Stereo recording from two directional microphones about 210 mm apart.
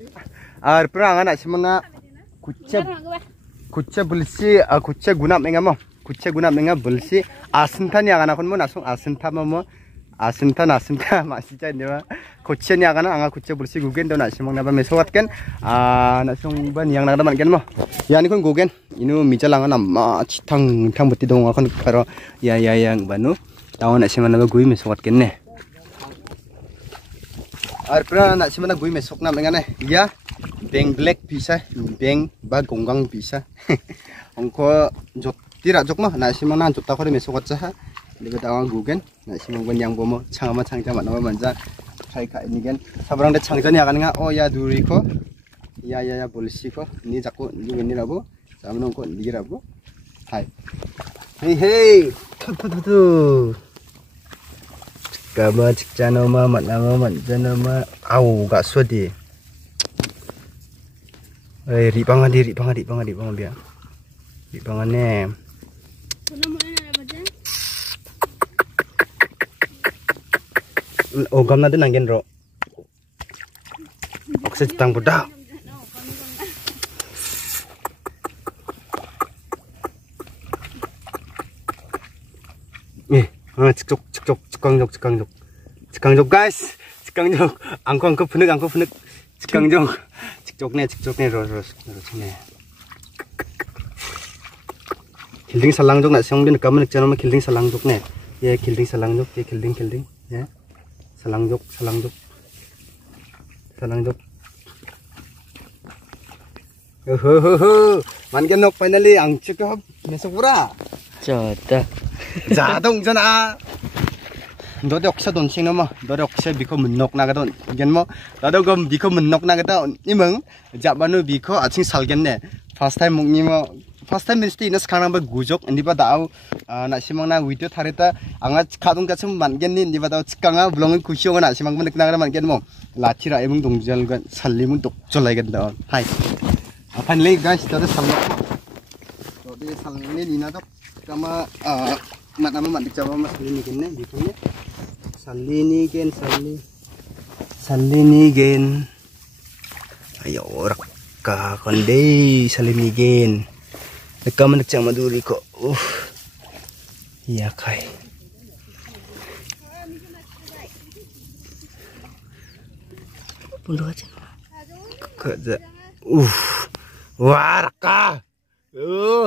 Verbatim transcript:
Arprang anak semanga kucap kucap belsi kucap guna mengamo kucap guna menga belsi asinta ni akan akun mo nasung asinta mo asinta asinta masih jadi mah kucap ni akan anga kucap belsi gugen do nak semang naba mesawat kan nasung ban yang nak dapat kan mo ya ni kun gugen inu mijalangan nama citang tang beti dong akun karo ya ya yang banu tahu nak semang naba gui mesawat kan ne Arprang nak semang naba gui mesok na menga ne ya Beng black bisa, beng ba gonggang bisa. Ongko jot tidak jok mah, nasi mana jot takut mesok aja. Di betawang gugen, nasi mana yang bomo, cangama cangca mana manja. Kayak kayak ini kan, sabarang deh cangca ni akan nggak, oh ya duri ko, ya ya ya polisi ko, ini jago juga ini rabu, sama nongko di rabu. Hai, hei hei, tuh tuh tuh tuh. Kamu cik nama, mat nama, mat nama, au gak suadi. Eh, ri bangan di, ri bangan di, bangan di, bangan biar, ri bangan ne. Oh, gam nade nanggen ro. Oksigen tang budak. Eh, ah, cikcok, cikcok, cikangjok, cikangjok, cikangjok guys, cikangjok. Angko angko penek, angko penek, cikangjok. Cikcoknya, cikcoknya ros ros rosnya. Kilding salang jok nak siang bin kamu nak jangan kilding salang jok ne. Ya kilding salang jok, ya kilding kilding, ya. Salang jok, salang jok, salang jok. Oh ho ho ho, mangan nok finally ang cukup mesok pura. Jada, jadong jana. 너도 역시 돈 싱어 뭐 너도 역시 비코 문녹 나가던 이겐 뭐 나도 그 비코 문녹 나가다 이멍 잡바누 비코 아칭 살겠네 first time 먹니 뭐 first time 미스티 이너스 카나바 구족 니바 다우 나 시망나 비디오 타레다 앙아 카동 같이 만겠니 니바 다우 측강아 블롱은 구시오가 나 시망 문녹 나가다 만겠 뭐 라치라 에멍 동절간 살리문 독절라겠다 하이 finally guys 저도 살록 저도 살리 니나도 까마 아 mana mana dicoba mas ini gini bikinnya salini gen sali salini gen ayo rakka konde salini gen dekam nak cang maduri kok uh iya kai bulu aja kerja uh wah rakka uh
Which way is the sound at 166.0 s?
10° right (ahead or behind).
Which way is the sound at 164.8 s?
10° right (ahead or behind).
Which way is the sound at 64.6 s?
5° right (ahead or behind).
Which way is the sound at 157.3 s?
25° right (ahead or behind).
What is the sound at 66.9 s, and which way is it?
Rodents, 10° right (ahead or behind).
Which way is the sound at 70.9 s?
5° left (ahead or behind).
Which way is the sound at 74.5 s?
10° left (ahead or behind).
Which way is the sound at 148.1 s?
15° right (ahead or behind).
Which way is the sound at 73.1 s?
40° left (ahead or behind).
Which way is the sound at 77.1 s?
Centre (ahead or behind).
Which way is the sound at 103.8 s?
5° left (ahead or behind).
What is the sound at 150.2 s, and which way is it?
Speech, 10° right (ahead or behind).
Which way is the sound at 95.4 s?
Centre (ahead or behind).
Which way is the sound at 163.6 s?
Centre (ahead or behind).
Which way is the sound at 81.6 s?
10° left (ahead or behind).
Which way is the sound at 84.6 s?
Centre (ahead or behind).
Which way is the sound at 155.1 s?
15° right (ahead or behind).